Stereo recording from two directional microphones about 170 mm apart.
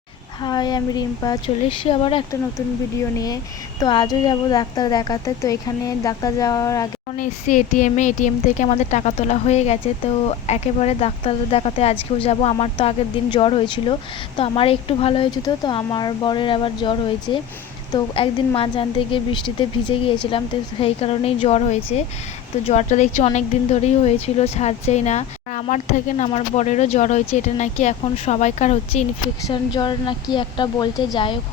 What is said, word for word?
High, আমি রিম্পা চলে এসেছি আবার একটা নতুন ভিডিও নিয়ে। তো আজও যাব ডাক্তার দেখাতে। তো এখানে ডাক্তার যাওয়ার আগে মানে এসছি এটিএমে এটিএম থেকে আমাদের টাকা তোলা হয়ে গেছে। তো একেবারে ডাক্তার দেখাতে আজকেও যাব। আমার তো আগের দিন জ্বর হয়েছিল, তো আমার একটু ভালো হয়েছিল, তো আমার বরের আবার জ্বর হয়েছে। তো একদিন মাছ আনতে গিয়ে বৃষ্টিতে ভিজে গিয়েছিলাম, তো সেই কারণেই জ্বর হয়েছে। তো জ্বরটা দেখছি অনেক দিন ধরেই হয়েছিল, ছাড়ছেই না। আমার থেকে না আমার বরেরও জ্বর হয়েছে। এটা নাকি এখন সবাইকার হচ্ছে ইনফেকশন জ্বর নাকি একটা বলছে, যাই হোক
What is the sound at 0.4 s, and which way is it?
A woman's voice, 25° left (ahead or behind).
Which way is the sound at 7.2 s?
50° left (ahead or behind).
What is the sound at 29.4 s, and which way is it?
A woman's voice, 25° left (ahead or behind).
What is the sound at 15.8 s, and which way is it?
A woman's voice, 25° left (ahead or behind).